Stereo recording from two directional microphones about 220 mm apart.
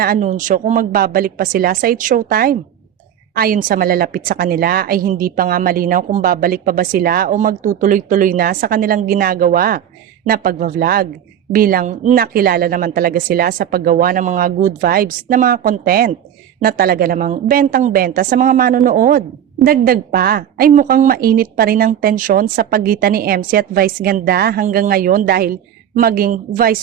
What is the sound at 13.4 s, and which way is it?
A woman's voice, 40° right (ahead or behind).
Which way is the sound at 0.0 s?
40° right (ahead or behind).